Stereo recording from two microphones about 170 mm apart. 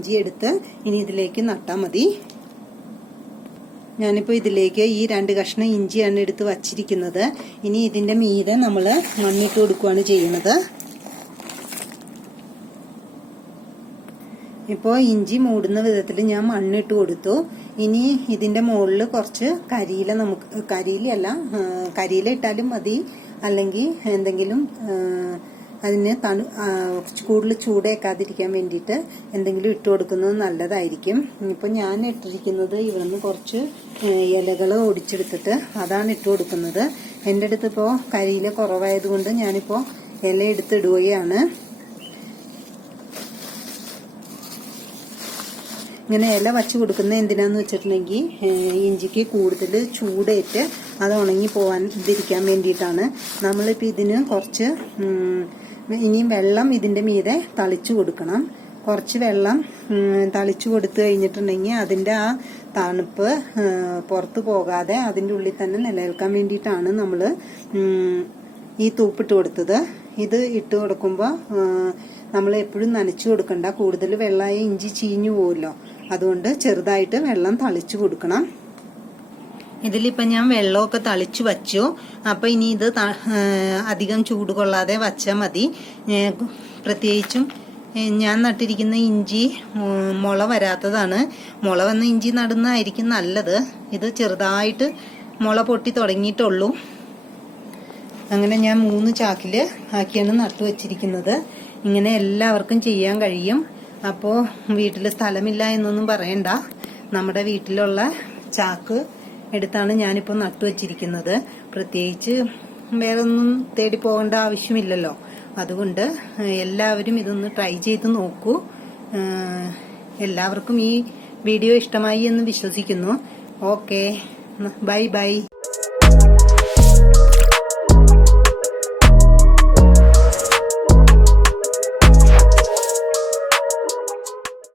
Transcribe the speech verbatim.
ഇഞ്ചി എടുത്ത് ഇനി ഇതിലേക്ക് നട്ടാൽ മതി. ഞാനിപ്പോൾ ഇതിലേക്ക് ഈ രണ്ട് കഷ്ണം ഇഞ്ചിയാണ് എടുത്ത് വച്ചിരിക്കുന്നത്. ഇനി ഇതിന്റെ മീതെ നമ്മൾ മണ്ണിട്ട് കൊടുക്കുകയാണ് ചെയ്യുന്നത്. ഇപ്പോൾ ഇഞ്ചി മൂടുന്ന വിധത്തിൽ ഞാൻ മണ്ണിട്ട് കൊടുത്തു. ഇനി ഇതിന്റെ മുകളിൽ കുറച്ച് കരിയില, നമുക്ക് കരിയിലല്ല കരിയില ഇട്ടാലും മതി, അല്ലെങ്കിൽ എന്തെങ്കിലും അതിന് തണു കൂടുതൽ ചൂടേക്കാതിരിക്കാൻ വേണ്ടിയിട്ട് എന്തെങ്കിലും ഇട്ട് കൊടുക്കുന്നത് നല്ലതായിരിക്കും. ഇപ്പൊ ഞാൻ ഇട്ടിരിക്കുന്നത് ഇവിടുന്ന് കുറച്ച് ഇലകൾ ഒടിച്ചെടുത്തിട്ട് അതാണ് ഇട്ട് കൊടുക്കുന്നത്. എൻ്റെ അടുത്ത് ഇപ്പോൾ കരിയില കുറവായതുകൊണ്ട് ഞാനിപ്പോ ഇല എടുത്തിടുകയാണ്. ഇങ്ങനെ ഇല വച്ച് കൊടുക്കുന്നത് എന്തിനാന്ന് വെച്ചിട്ടുണ്ടെങ്കിൽ ഇഞ്ചിക്ക് കൂടുതൽ ചൂടേറ്റ് അത് ഉണങ്ങി പോവാതിരിക്കാൻ വേണ്ടിയിട്ടാണ്. നമ്മളിപ്പോൾ ഇതിന് കുറച്ച് ഇനിയും വെള്ളം ഇതിന്റെ മീതെ തളിച്ചു കൊടുക്കണം. കുറച്ച് വെള്ളം തളിച്ചു കൊടുത്തു കഴിഞ്ഞിട്ടുണ്ടെങ്കിൽ അതിന്റെ ആ തണുപ്പ് പുറത്തു പോകാതെ അതിൻ്റെ ഉള്ളിൽ തന്നെ നിലനിൽക്കാൻ വേണ്ടിയിട്ടാണ് നമ്മൾ ഈ തൂപ്പിട്ട് കൊടുത്തത്. ഇത് ഇട്ട് കൊടുക്കുമ്പോൾ നമ്മൾ എപ്പോഴും നനച്ചു കൊടുക്കണ്ട, കൂടുതൽ വെള്ളമായ ഇഞ്ചി ചീഞ്ഞു പോവുമല്ലോ, അതുകൊണ്ട് ചെറുതായിട്ട് വെള്ളം തളിച്ചു കൊടുക്കണം. ഇതിലിപ്പം ഞാൻ വെള്ളമൊക്കെ തളിച്ചു വച്ചു. അപ്പൊ ഇനി ഇത് അധികം ചൂട് കൊള്ളാതെ വച്ചാൽ മതി. പ്രത്യേകിച്ചും ഞാൻ നട്ടിരിക്കുന്ന ഇഞ്ചി മുള വരാത്തതാണ്. മുള വന്ന ഇഞ്ചി നടുന്നതായിരിക്കും നല്ലത്. ഇത് ചെറുതായിട്ട് മുള പൊട്ടി തുടങ്ങിയിട്ടുള്ളൂ. അങ്ങനെ ഞാൻ മൂന്ന് ചാക്കില് ആക്കിയാണ് നട്ടു വച്ചിരിക്കുന്നത്. ഇങ്ങനെ എല്ലാവർക്കും ചെയ്യാൻ കഴിയും. അപ്പോൾ വീട്ടിൽ സ്ഥലമില്ല എന്നൊന്നും പറയണ്ട, നമ്മുടെ വീട്ടിലുള്ള ചാക്ക് എടുത്താണ് ഞാനിപ്പോൾ നട്ടു വച്ചിരിക്കുന്നത്. പ്രത്യേകിച്ച് വേറെ ഒന്നും തേടി പോകേണ്ട ആവശ്യമില്ലല്ലോ. അതുകൊണ്ട് എല്ലാവരും ഇതൊന്ന് ട്രൈ ചെയ്ത് നോക്കൂ. എല്ലാവർക്കും ഈ വീഡിയോ ഇഷ്ടമായി എന്ന് വിശ്വസിക്കുന്നു. Okay, bye bye.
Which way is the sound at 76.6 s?
20° right (ahead or behind).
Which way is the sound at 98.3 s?
5° left (ahead or behind).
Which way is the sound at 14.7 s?
20° right (ahead or behind).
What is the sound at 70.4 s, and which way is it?
Speech, 5° right (ahead or behind).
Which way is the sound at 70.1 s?
20° right (ahead or behind).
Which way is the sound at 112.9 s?
10° left (ahead or behind).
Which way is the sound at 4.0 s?
Centre (ahead or behind).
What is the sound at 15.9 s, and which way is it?
Speech, 25° right (ahead or behind).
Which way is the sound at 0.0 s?
15° right (ahead or behind).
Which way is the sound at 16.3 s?
10° right (ahead or behind).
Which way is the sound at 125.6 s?
Centre (ahead or behind).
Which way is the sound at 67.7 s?
10° right (ahead or behind).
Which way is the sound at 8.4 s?
40° right (ahead or behind).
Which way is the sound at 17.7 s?
20° right (ahead or behind).